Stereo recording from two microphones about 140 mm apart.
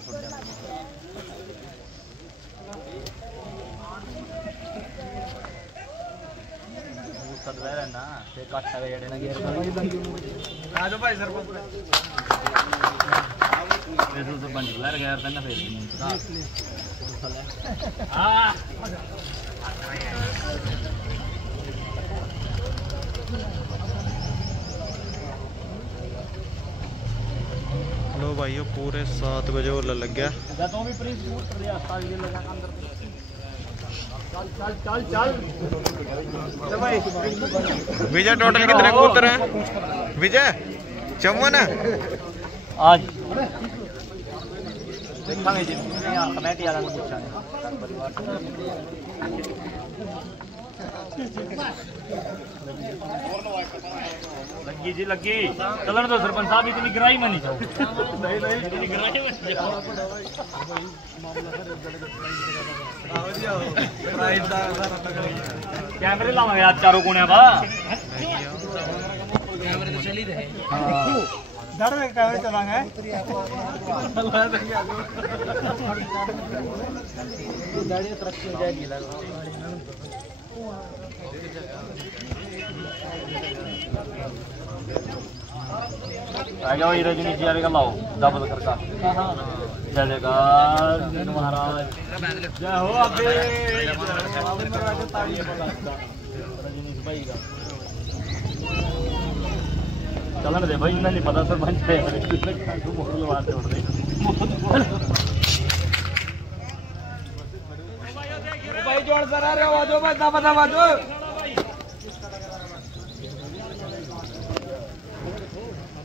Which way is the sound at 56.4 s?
30° left (ahead or behind).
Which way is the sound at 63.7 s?
35° right (ahead or behind).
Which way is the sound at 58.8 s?
45° left (ahead or behind).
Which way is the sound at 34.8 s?
20° left (ahead or behind).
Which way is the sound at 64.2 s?
20° right (ahead or behind).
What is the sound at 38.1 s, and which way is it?
A man's voice, 10° right (ahead or behind).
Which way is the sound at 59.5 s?
25° left (ahead or behind).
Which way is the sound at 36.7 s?
Centre (ahead or behind).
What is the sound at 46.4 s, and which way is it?
Speech, 5° left (ahead or behind).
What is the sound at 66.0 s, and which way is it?
Speech, 20° right (ahead or behind).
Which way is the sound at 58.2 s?
20° left (ahead or behind).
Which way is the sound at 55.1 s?
Centre (ahead or behind).